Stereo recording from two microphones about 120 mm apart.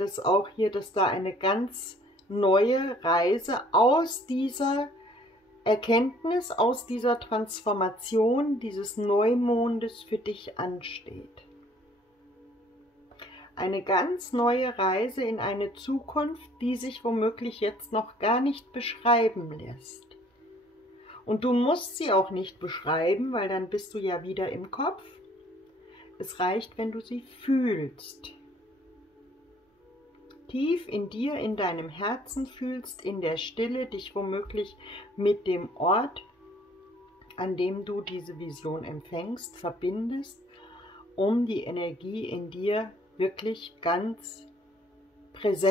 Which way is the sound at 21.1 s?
50° left (ahead or behind).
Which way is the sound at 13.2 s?
40° left (ahead or behind).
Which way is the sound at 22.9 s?
40° left (ahead or behind).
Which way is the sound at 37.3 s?
45° left (ahead or behind).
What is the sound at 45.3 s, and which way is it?
Speech, 45° left (ahead or behind).